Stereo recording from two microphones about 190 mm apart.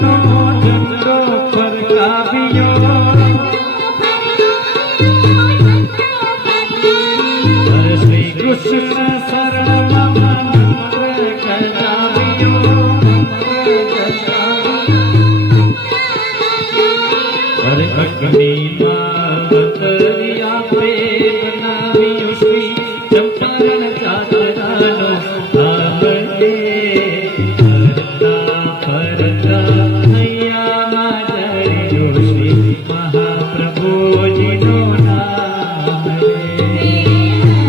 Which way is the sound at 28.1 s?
65° left (ahead or behind).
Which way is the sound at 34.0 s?
60° left (ahead or behind).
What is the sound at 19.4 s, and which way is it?
Music, 60° left (ahead or behind).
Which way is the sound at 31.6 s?
60° left (ahead or behind).